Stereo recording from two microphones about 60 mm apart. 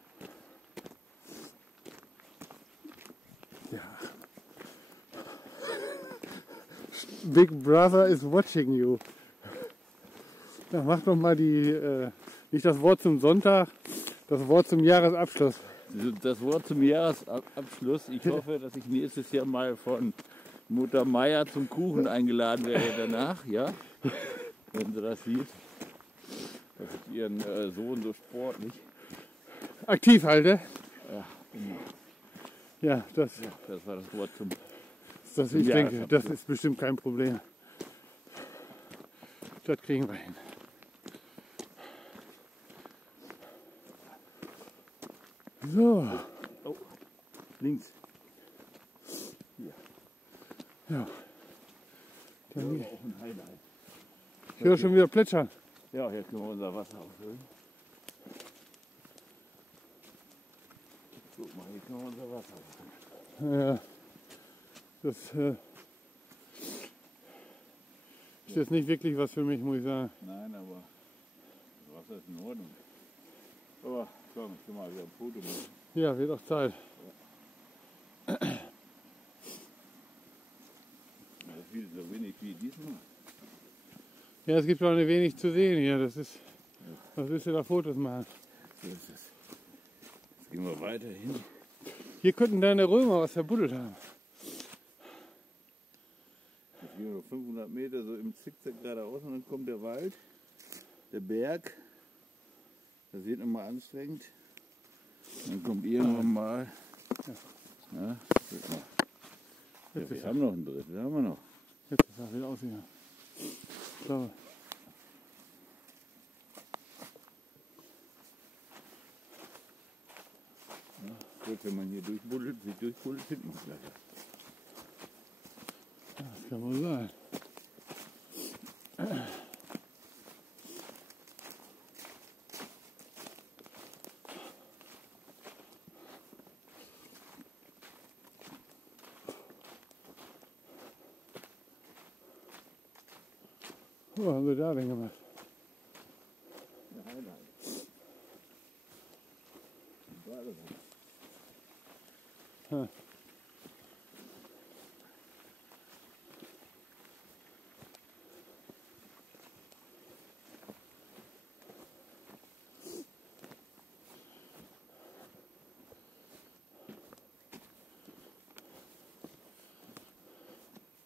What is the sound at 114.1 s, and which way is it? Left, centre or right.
Speech, left.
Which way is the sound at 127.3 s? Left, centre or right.
Right.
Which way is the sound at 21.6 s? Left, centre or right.
Left.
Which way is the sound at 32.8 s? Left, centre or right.
Left.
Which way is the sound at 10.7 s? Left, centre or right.
Left.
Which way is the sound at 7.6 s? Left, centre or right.
Left.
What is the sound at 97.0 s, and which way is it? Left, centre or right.
Speech, right.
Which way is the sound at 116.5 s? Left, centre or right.
Right.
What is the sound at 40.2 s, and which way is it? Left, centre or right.
Speech, centre.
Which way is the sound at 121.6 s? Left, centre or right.
Right.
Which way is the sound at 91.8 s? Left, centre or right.
Left.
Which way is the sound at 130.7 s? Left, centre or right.
Right.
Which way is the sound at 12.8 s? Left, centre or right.
Left.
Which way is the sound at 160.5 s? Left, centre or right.
Right.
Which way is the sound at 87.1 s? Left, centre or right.
Left.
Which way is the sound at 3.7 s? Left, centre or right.
Left.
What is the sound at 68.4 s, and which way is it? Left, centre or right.
Speech, left.